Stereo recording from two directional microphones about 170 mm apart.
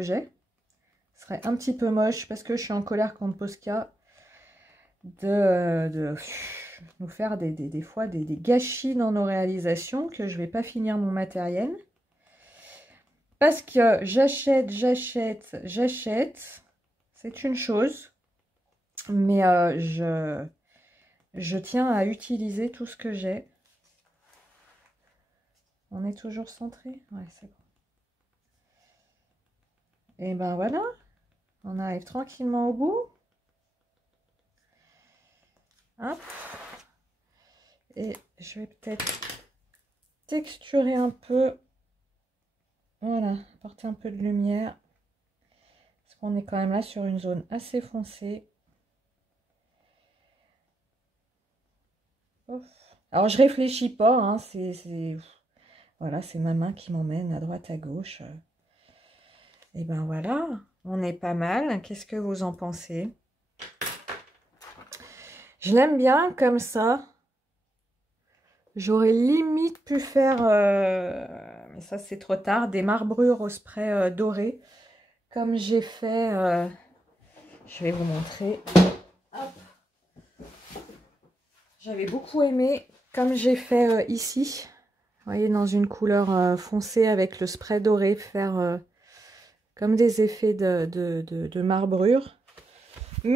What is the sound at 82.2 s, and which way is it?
Speech, 30° left (ahead or behind).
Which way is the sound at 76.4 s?
5° left (ahead or behind).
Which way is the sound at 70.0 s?
20° right (ahead or behind).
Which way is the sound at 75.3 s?
30° right (ahead or behind).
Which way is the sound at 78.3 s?
25° left (ahead or behind).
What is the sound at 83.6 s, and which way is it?
Speech, 10° right (ahead or behind).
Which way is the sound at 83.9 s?
20° right (ahead or behind).